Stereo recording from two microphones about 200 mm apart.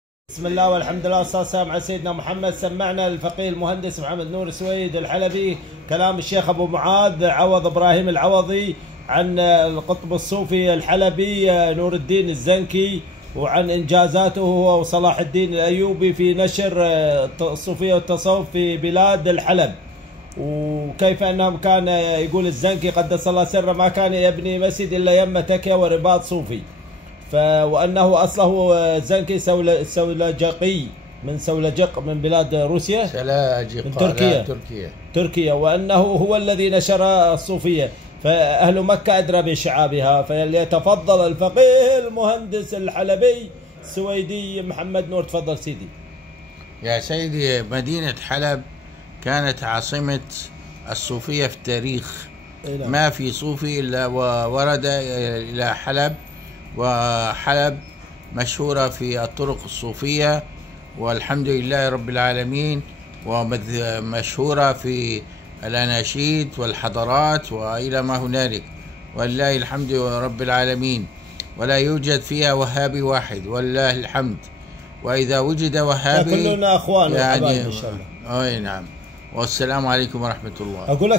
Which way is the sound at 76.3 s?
40° right (ahead or behind).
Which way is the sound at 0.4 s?
25° right (ahead or behind).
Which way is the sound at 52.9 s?
15° right (ahead or behind).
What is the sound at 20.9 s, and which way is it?
A man's voice, 30° right (ahead or behind).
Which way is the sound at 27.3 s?
30° right (ahead or behind).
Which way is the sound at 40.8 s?
40° right (ahead or behind).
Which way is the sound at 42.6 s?
40° right (ahead or behind).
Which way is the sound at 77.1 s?
15° right (ahead or behind).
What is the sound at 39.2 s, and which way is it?
A man's voice, 40° right (ahead or behind).